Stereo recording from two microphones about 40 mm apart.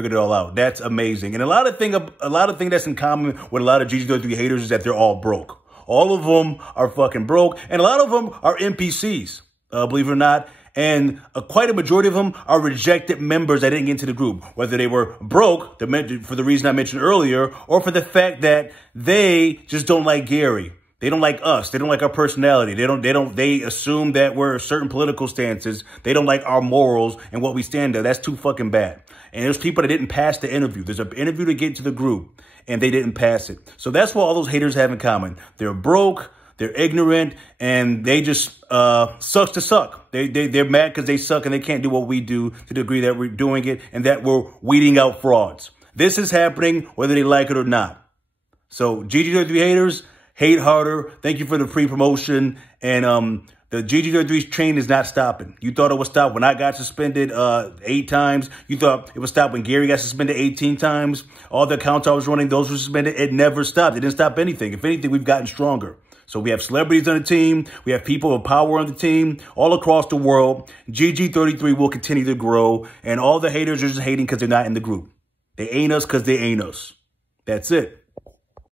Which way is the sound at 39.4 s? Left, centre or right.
Left.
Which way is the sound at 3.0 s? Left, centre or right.
Left.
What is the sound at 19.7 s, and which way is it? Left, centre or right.
Speech, left.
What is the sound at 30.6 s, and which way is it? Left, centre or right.
A man's voice, centre.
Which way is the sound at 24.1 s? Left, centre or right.
Left.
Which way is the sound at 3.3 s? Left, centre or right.
Left.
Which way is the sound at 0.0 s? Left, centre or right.
Left.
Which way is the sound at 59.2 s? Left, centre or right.
Left.